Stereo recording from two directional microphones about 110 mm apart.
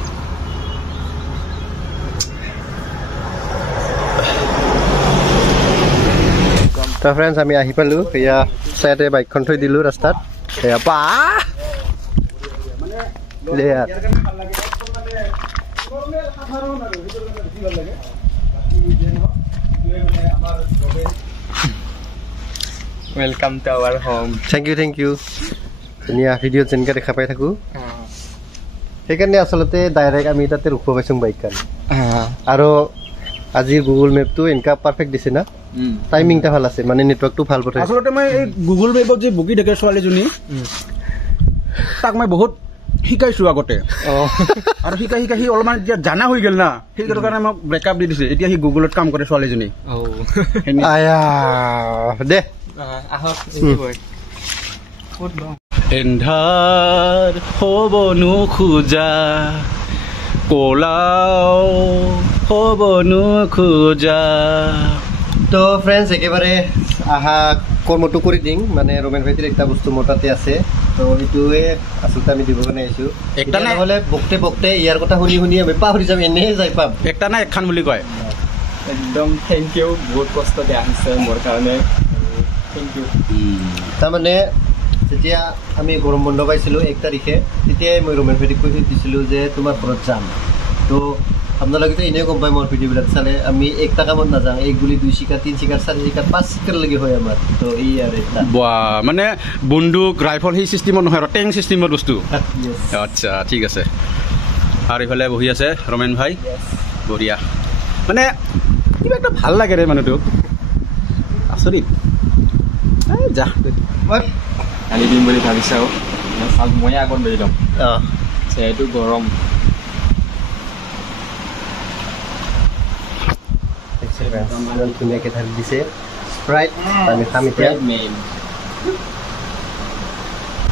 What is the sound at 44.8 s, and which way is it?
Speech, 40° right (ahead or behind).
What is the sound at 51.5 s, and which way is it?
A man's voice, 20° right (ahead or behind).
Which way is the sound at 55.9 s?
5° left (ahead or behind).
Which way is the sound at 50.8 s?
Centre (ahead or behind).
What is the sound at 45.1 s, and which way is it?
A man's voice, 15° right (ahead or behind).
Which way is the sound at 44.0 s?
Centre (ahead or behind).